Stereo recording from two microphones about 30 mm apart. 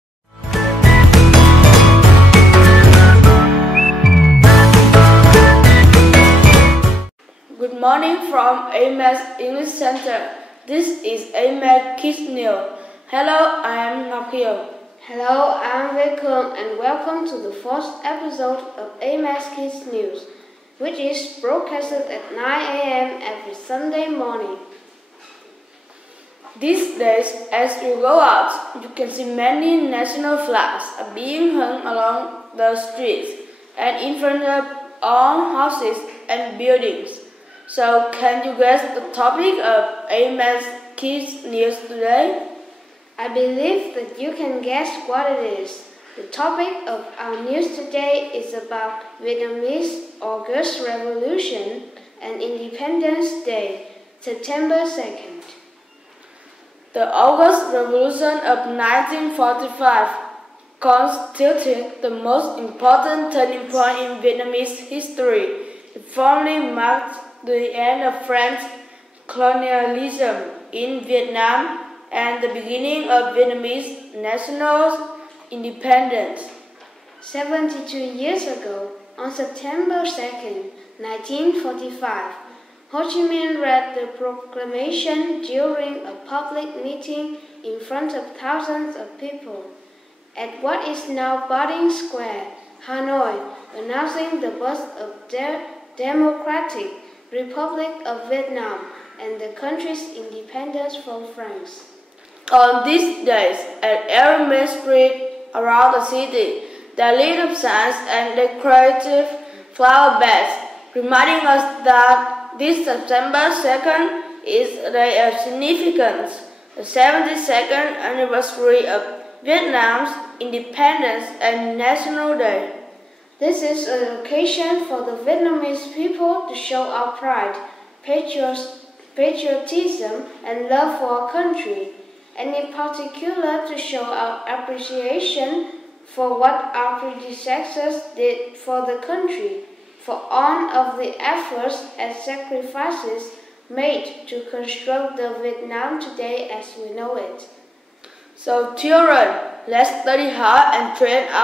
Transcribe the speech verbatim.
Good morning from A M S English Center. This is A M S Kids News. Hello, I am Ngọc Hiếu. Hello, I am Việt Cường, and welcome to the fourth episode of A M S Kids News, which is broadcasted at nine A M every Sunday morning. These days, as you go out, you can see many national flags are being hung along the streets and in front of all houses and buildings. So, can you guess the topic of A M S Kids News today? I believe that you can guess what it is. The topic of our news today is about Vietnamese August Revolution and Independence Day, September second. The August Revolution of nineteen forty-five constituted the most important turning point in Vietnamese history. It formally marked the end of French colonialism in Vietnam and the beginning of Vietnamese national independence. seventy-two years ago, on September second, nineteen forty-five, Ho Chi Minh read the proclamation during a public meeting in front of thousands of people at what is now Ba Đinh Square, Hanoi, announcing the birth of the Democratic Republic of Vietnam and the country's independence from France. On these days, at every main street around the city, there are lit up signs and decorative flower beds, reminding us that this September second is a day of significance, the seventy-second anniversary of Vietnam's independence and National Day. This is an occasion for the Vietnamese people to show our pride, patriotism, and love for our country, and in particular to show our appreciation for what our predecessors did for the country, for all of the efforts and sacrifices made to construct the Vietnam today as we know it. So children, let's study hard and train our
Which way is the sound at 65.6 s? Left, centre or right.
Right.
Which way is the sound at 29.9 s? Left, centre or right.
Right.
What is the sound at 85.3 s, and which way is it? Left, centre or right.
A woman's voice, centre.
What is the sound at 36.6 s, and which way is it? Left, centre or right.
A woman's voice, right.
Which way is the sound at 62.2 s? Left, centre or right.
Right.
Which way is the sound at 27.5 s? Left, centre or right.
Right.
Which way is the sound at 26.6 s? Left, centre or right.
Right.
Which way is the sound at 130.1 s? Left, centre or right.
Centre.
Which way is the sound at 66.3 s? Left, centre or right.
Right.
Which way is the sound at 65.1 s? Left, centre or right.
Right.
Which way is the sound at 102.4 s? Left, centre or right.
Right.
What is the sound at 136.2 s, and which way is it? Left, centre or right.
A woman's voice, centre.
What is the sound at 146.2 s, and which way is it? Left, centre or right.
A woman's voice, centre.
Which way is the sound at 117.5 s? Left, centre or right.
Right.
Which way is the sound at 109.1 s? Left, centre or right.
Right.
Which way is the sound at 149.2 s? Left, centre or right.
Centre.